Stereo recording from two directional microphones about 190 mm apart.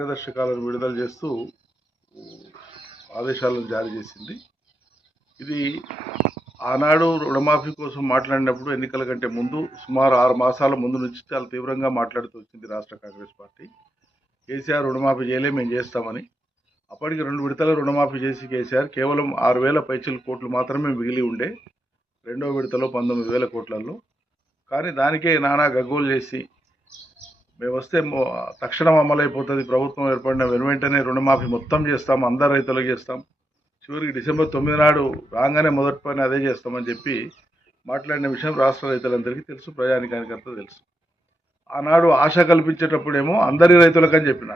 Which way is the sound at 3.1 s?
15° left (ahead or behind).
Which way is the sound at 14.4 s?
15° left (ahead or behind).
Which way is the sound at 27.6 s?
15° left (ahead or behind).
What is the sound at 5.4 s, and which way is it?
Speech, 15° left (ahead or behind).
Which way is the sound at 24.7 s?
15° left (ahead or behind).